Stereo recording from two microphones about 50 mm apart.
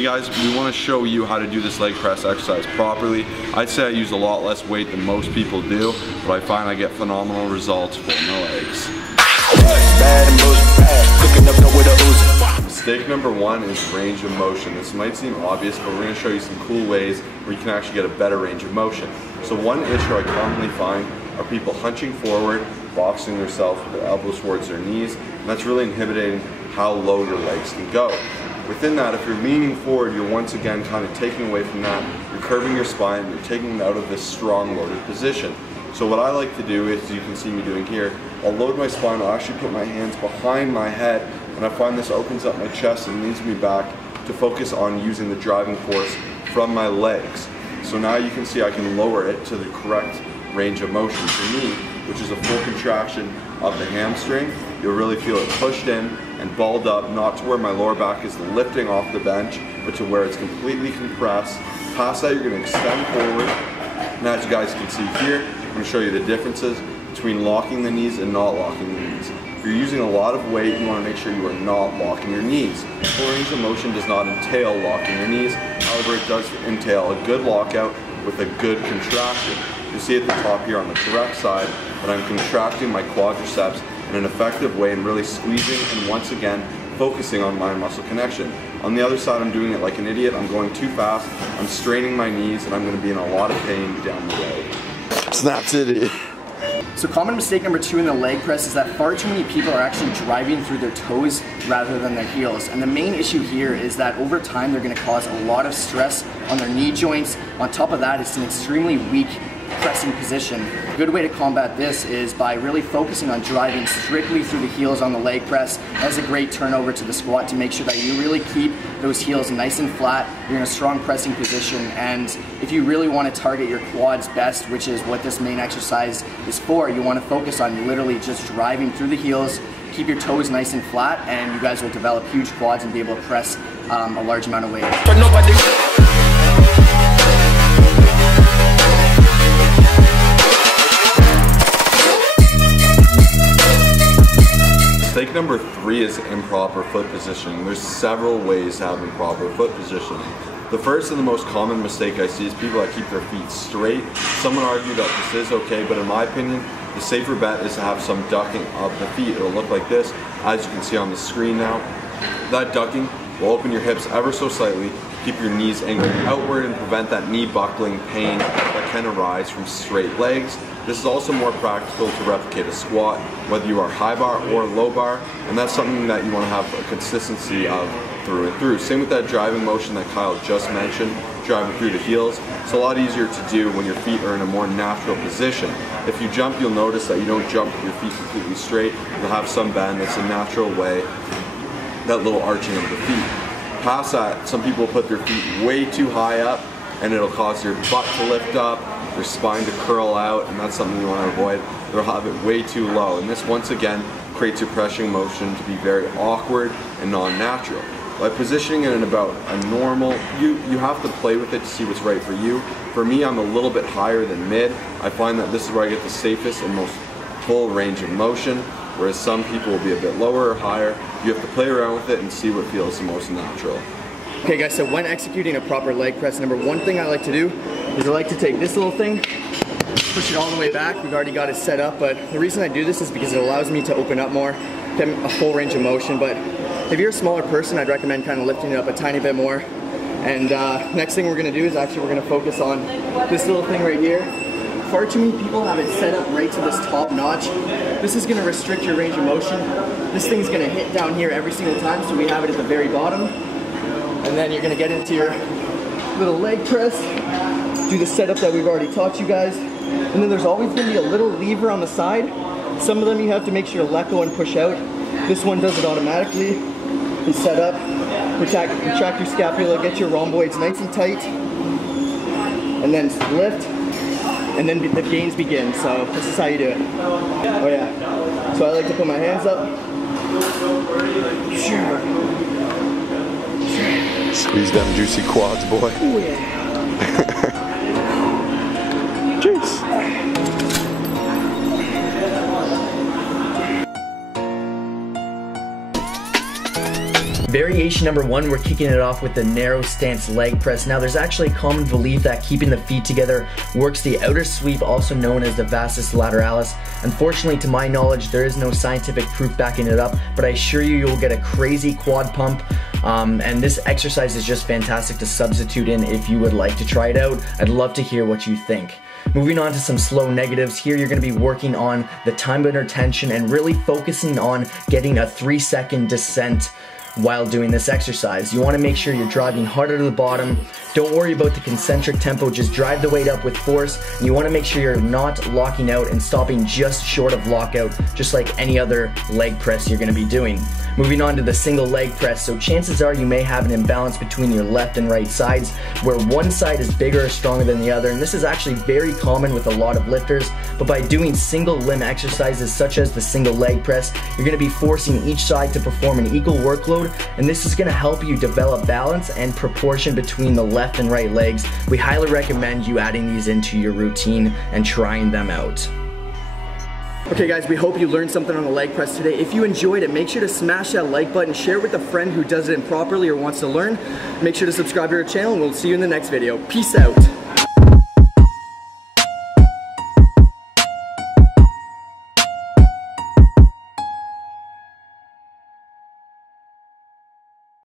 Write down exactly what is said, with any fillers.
Guys, we want to show you how to do this leg press exercise properly. I'd say I use a lot less weight than most people do, but I find I get phenomenal results for my legs. Mistake number one is range of motion. This might seem obvious, but we're going to show you some cool ways where you can actually get a better range of motion. So one issue I commonly find are people hunching forward, boxing themselves with their elbows towards their knees, and that's really inhibiting how low your legs can go. Within that, if you're leaning forward, you're once again kind of taking away from that. You're curving your spine, you're taking it out of this strong loaded position. So what I like to do is, you can see me doing here, I'll load my spine, I'll actually put my hands behind my head, and I find this opens up my chest and leads me back to focus on using the driving force from my legs. So now you can see I can lower it to the correct range of motion for me, which is a full contraction of the hamstring. You'll really feel it pushed in and balled up, not to where my lower back is lifting off the bench, but to where it's completely compressed. Past that, you're going to extend forward. And as you guys can see here, I'm going to show you the differences between locking the knees and not locking the knees. If you're using a lot of weight, you want to make sure you are not locking your knees. Full range of motion does not entail locking your knees. However, it does entail a good lockout with a good contraction. You see at the top here on the correct side that I'm contracting my quadriceps in an effective way and really squeezing and once again focusing on mind-muscle connection. On the other side, I'm doing it like an idiot. I'm going too fast, I'm straining my knees, and I'm going to be in a lot of pain down the road. Snaps it. So common mistake number two in the leg press is that far too many people are actually driving through their toes rather than their heels. And the main issue here is that over time they're going to cause a lot of stress on their knee joints. On top of that, it's an extremely weak pressing position. A good way to combat this is by really focusing on driving strictly through the heels on the leg press. That's a great turnover to the squat to make sure that you really keep those heels nice and flat. You're in a strong pressing position, and if you really want to target your quads best, which is what this main exercise is for, you want to focus on literally just driving through the heels, keep your toes nice and flat, and you guys will develop huge quads and be able to press um, a large amount of weight. Mistake number three is improper foot positioning. There's several ways to have improper foot positioning. The first and the most common mistake I see is people that keep their feet straight. Some would argue that this is okay, but in my opinion, the safer bet is to have some ducking of the feet. It'll look like this, as you can see on the screen now. That ducking will open your hips ever so slightly, keep your knees angled outward, and prevent that knee buckling pain that can arise from straight legs. This is also more practical to replicate a squat, whether you are high bar or low bar, and that's something that you want to have a consistency of through and through. Same with that driving motion that Kyle just mentioned, driving through the heels. It's a lot easier to do when your feet are in a more natural position. If you jump, you'll notice that you don't jump with your feet completely straight. You'll have some bend. That's a natural way, that little arching of the feet. Past that, some people put their feet way too high up, and it'll cause your butt to lift up, Your spine to curl out, and that's something you want to avoid. They'll have it way too low, and this once again creates your pressing motion to be very awkward and non-natural. By positioning it in about a normal, you, you have to play with it to see what's right for you. For me, I'm a little bit higher than mid. I find that this is where I get the safest and most full range of motion, whereas some people will be a bit lower or higher. You have to play around with it and see what feels the most natural. Okay guys, so when executing a proper leg press, number one thing I like to do is I like to take this little thing, push it all the way back. We've already got it set up, but the reason I do this is because it allows me to open up more, get a full range of motion. But if you're a smaller person, I'd recommend kind of lifting it up a tiny bit more. And uh, next thing we're gonna do is actually we're gonna focus on this little thing right here. Far too many people have it set up right to this top notch. This is gonna restrict your range of motion. This thing's gonna hit down here every single time, so we have it at the very bottom. And then you're gonna get into your little leg press, do the setup that we've already taught you guys. And then there's always gonna be a little lever on the side. Some of them you have to make sure to let go and push out. This one does it automatically. You set up, retract, retract your scapula, get your rhomboids nice and tight, and then lift, and then the gains begin. So this is how you do it. Oh yeah. So I like to put my hands up. Squeeze them juicy quads, boy. Oh yeah. Juice. Variation number one, we're kicking it off with the narrow stance leg press. Now there's actually a common belief that keeping the feet together works the outer sweep, also known as the vastus lateralis. Unfortunately, to my knowledge, there is no scientific proof backing it up, but I assure you, you'll get a crazy quad pump. Um, and this exercise is just fantastic to substitute in if you would like to try it out. I'd love to hear what you think. Moving on to some slow negatives. Here you're going to be working on the time under tension and really focusing on getting a three second descent while doing this exercise. You want to make sure you're driving harder to the bottom. Don't worry about the concentric tempo, just drive the weight up with force. And you want to make sure you're not locking out and stopping just short of lockout, just like any other leg press you're going to be doing. Moving on to the single leg press. So chances are you may have an imbalance between your left and right sides, where one side is bigger or stronger than the other, and this is actually very common with a lot of lifters. But by doing single limb exercises such as the single leg press, you're going to be forcing each side to perform an equal workload, and this is going to help you develop balance and proportion between the left and right legs. We highly recommend you adding these into your routine and trying them out. Okay guys, we hope you learned something on the leg press today. If you enjoyed it, make sure to smash that like button, share it with a friend who does it improperly or wants to learn. Make sure to subscribe to our channel, and we'll see you in the next video. Peace out.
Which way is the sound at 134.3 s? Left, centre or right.
Centre.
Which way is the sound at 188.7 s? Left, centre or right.
Centre.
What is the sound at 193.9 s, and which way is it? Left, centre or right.
Speech, centre.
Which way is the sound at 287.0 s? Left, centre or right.
Centre.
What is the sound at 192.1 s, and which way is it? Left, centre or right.
Speech, centre.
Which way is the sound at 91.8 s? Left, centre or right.
Centre.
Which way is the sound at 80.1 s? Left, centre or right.
Centre.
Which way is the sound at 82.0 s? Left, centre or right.
Centre.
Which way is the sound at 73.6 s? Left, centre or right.
Centre.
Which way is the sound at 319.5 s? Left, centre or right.
Centre.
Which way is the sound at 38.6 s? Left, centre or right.
Centre.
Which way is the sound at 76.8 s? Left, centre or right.
Centre.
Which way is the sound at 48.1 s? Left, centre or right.
Centre.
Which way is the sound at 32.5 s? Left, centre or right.
Right.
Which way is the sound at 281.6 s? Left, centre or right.
Centre.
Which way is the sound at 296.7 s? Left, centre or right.
Centre.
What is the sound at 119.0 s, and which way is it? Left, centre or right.
Speech, centre.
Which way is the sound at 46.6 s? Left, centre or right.
Centre.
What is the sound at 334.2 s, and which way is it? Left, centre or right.
Speech, centre.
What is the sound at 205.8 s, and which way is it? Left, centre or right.
Speech, centre.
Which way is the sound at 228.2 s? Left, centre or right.
Centre.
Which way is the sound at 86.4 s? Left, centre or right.
Centre.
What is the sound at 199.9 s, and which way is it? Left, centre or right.
Speech, centre.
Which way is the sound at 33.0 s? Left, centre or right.
Centre.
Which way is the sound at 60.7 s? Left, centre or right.
Centre.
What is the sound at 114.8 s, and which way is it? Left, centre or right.
Speech, centre.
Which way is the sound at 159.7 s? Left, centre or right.
Centre.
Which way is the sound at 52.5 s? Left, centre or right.
Centre.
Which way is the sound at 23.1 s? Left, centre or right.
Centre.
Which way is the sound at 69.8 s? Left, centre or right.
Centre.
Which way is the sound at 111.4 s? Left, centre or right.
Centre.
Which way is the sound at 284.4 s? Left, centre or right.
Centre.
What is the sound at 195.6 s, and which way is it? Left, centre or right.
Speech, centre.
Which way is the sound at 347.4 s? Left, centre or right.
Centre.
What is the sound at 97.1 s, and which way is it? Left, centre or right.
Speech, centre.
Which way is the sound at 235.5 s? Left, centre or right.
Centre.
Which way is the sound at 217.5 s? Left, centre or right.
Centre.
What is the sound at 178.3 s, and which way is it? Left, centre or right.
Speech, centre.